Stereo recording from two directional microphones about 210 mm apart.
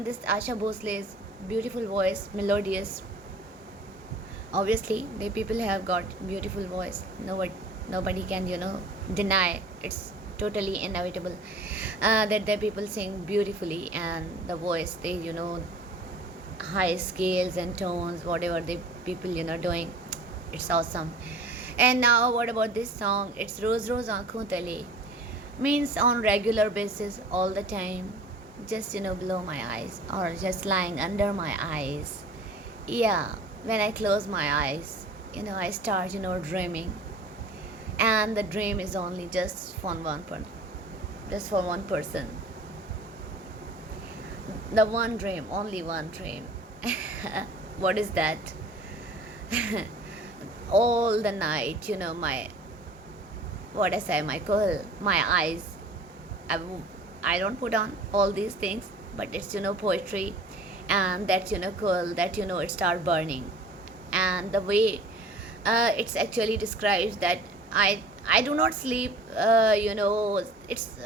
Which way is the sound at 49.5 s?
5° right (ahead or behind).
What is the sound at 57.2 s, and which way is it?
A woman's voice, 5° right (ahead or behind).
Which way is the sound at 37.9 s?
5° right (ahead or behind).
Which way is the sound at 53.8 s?
5° right (ahead or behind).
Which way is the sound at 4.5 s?
10° right (ahead or behind).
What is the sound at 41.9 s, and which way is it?
A woman's voice, 5° right (ahead or behind).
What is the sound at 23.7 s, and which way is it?
A woman's voice, 5° right (ahead or behind).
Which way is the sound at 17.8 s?
30° right (ahead or behind).